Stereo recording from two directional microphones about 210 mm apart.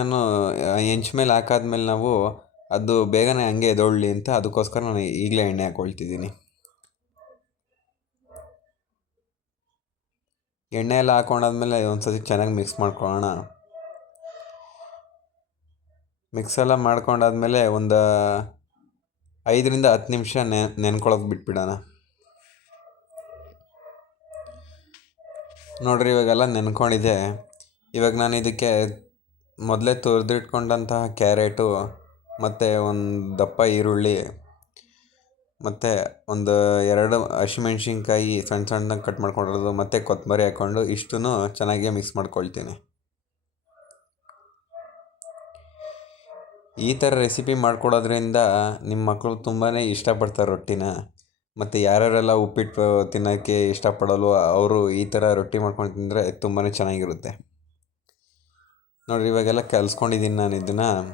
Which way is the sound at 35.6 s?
25° left (ahead or behind).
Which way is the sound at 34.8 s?
30° left (ahead or behind).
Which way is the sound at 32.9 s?
20° left (ahead or behind).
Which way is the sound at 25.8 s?
25° left (ahead or behind).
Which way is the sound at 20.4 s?
35° left (ahead or behind).